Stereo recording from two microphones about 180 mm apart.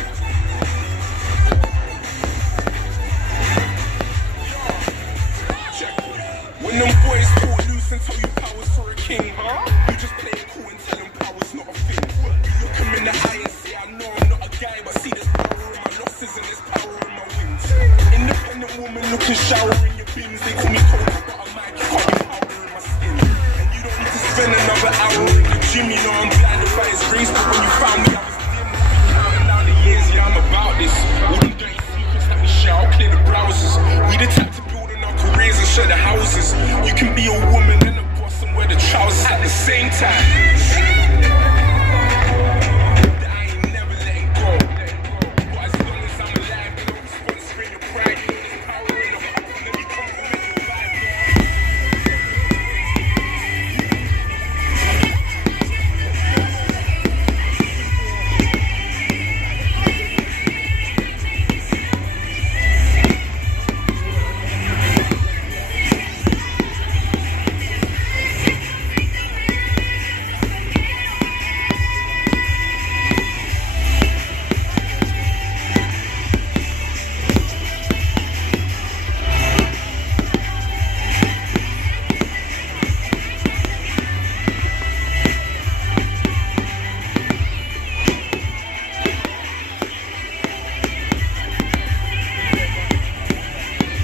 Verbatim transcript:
When them boys caught loose and tell you power's for a king, huh? You just play it cool and tell them power's not a thing. You look them in the eye and say, I know I'm not a guy, but see there's power in my losses and there's power in my wins. Independent woman looking shower in your bins. They call me cold, but I'm mad, you can't be powder in my skin. And you don't need to spend another hour in the gym. You know I'm blinded by his grace, but when you found me, I was dim. Counting down the years, yeah, I'm about this. All them dirty secrets that we share, I'll clear the browsers. We the type to build in our careers and share the houses. You can be a woman and a boss and wear the trousers at the same time. I ain't never letting go. But as long as I'm alive, they don't sponsor in your pride. There's power in the hope and then you compliment the vibe,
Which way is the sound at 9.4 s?
35° right (ahead or behind).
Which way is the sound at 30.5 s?
30° right (ahead or behind).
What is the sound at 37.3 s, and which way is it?
Music, 35° right (ahead or behind).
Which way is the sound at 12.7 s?
40° right (ahead or behind).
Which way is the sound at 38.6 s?
60° right (ahead or behind).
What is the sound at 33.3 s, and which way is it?
Music, 60° right (ahead or behind).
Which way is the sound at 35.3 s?
65° right (ahead or behind).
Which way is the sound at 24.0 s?
40° right (ahead or behind).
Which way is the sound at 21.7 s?
40° right (ahead or behind).